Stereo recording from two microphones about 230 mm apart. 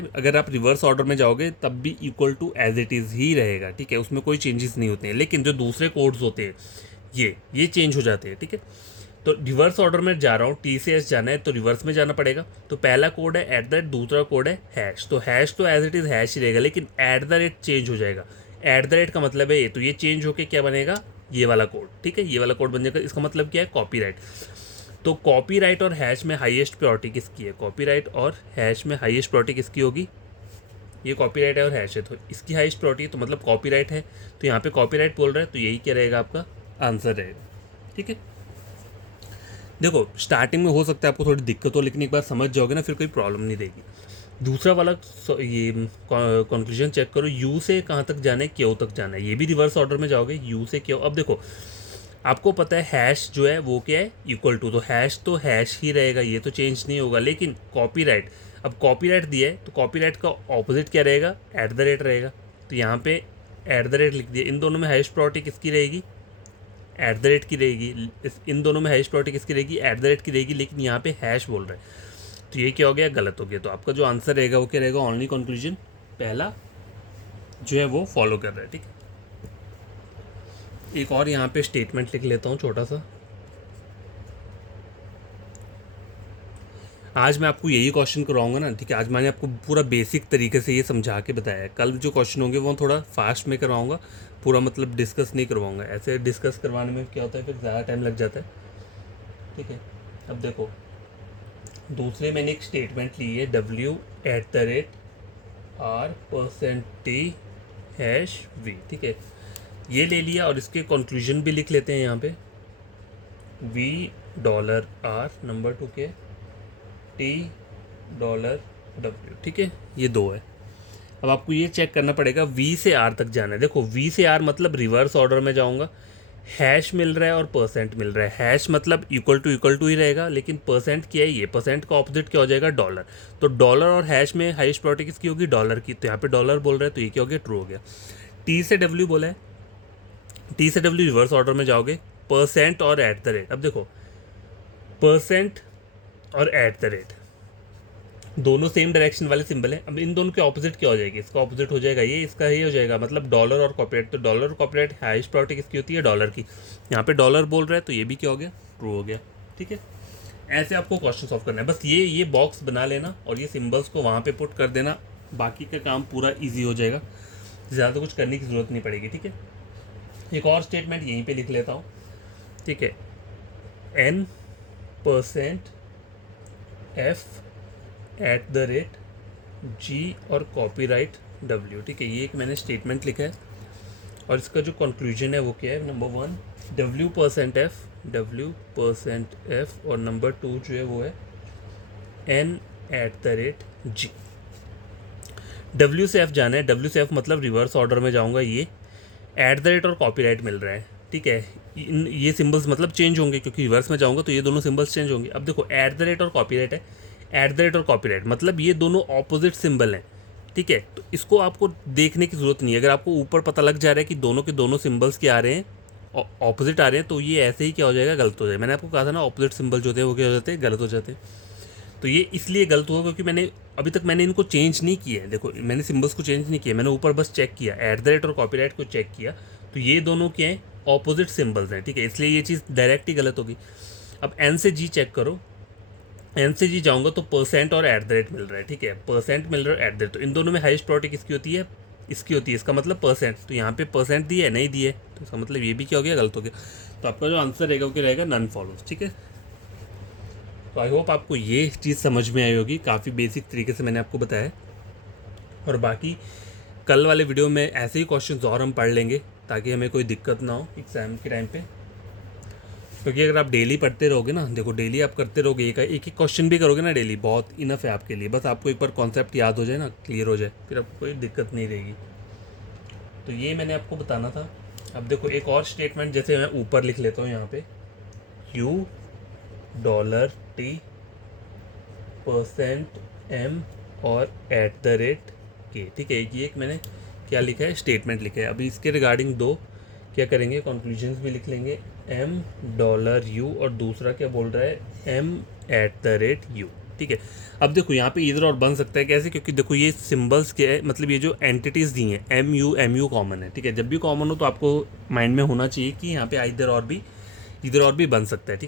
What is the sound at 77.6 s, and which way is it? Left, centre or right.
Speech, left.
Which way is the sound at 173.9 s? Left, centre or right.
Left.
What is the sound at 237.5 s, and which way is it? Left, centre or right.
Speech, left.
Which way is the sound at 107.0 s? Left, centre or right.
Left.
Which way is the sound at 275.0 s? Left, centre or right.
Left.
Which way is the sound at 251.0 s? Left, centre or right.
Left.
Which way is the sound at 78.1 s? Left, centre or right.
Left.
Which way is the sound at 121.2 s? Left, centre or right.
Left.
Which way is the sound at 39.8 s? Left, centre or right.
Left.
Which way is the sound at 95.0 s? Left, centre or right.
Left.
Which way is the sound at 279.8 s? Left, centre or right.
Left.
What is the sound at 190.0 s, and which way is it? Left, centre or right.
Speech, left.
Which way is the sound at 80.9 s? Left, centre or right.
Left.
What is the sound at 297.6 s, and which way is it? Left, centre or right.
Speech, left.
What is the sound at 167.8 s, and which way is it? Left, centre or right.
Speech, left.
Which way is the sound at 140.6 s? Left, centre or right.
Left.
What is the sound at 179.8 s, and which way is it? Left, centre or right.
Speech, left.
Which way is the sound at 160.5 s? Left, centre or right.
Left.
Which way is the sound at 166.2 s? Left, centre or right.
Left.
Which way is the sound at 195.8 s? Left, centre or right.
Left.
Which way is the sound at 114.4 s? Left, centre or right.
Left.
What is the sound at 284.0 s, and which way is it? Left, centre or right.
Speech, left.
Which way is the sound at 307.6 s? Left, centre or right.
Left.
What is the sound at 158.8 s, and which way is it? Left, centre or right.
Speech, left.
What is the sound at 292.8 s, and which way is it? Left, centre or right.
Speech, left.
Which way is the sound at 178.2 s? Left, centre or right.
Left.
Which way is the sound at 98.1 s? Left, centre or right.
Left.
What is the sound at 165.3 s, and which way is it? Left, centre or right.
Speech, left.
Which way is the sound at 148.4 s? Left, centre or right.
Left.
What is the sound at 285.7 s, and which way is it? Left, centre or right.
Speech, left.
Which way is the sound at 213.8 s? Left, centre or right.
Left.